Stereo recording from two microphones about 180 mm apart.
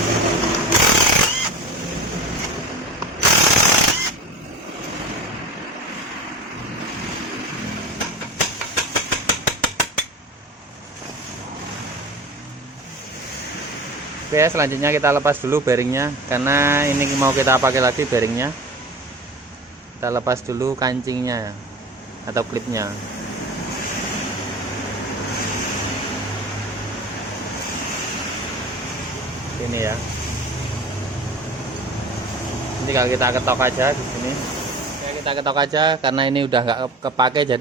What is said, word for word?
Oke, selanjutnya kita lepas dulu bearingnya, karena ini mau kita pakai lagi bearingnya. Kita lepas dulu kancingnya atau klipnya. Ini ya. Tinggal kita ketok aja di sini. Oke, kita ketok aja karena ini udah nggak kepake jadi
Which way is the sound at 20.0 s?
15° right (ahead or behind).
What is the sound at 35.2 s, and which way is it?
Speech, 30° right (ahead or behind).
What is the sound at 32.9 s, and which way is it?
Speech, 15° right (ahead or behind).